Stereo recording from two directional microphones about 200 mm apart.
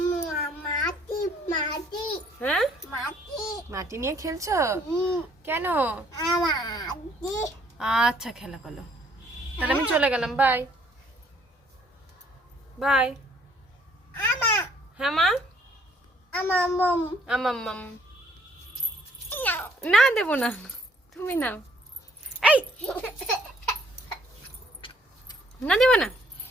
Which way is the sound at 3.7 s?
15° right (ahead or behind).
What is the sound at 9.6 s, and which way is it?
A woman's voice, 5° right (ahead or behind).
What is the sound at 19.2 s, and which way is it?
Dog, 10° left (ahead or behind).